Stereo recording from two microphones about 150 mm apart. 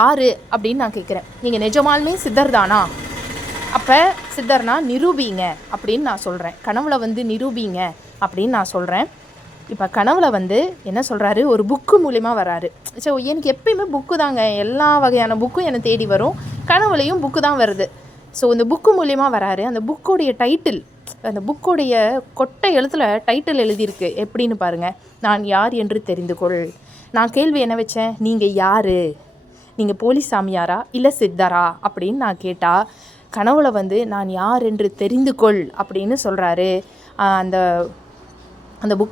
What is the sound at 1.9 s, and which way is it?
A woman's voice, 15° left (ahead or behind).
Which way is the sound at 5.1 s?
10° left (ahead or behind).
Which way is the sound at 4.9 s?
5° right (ahead or behind).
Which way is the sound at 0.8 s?
20° left (ahead or behind).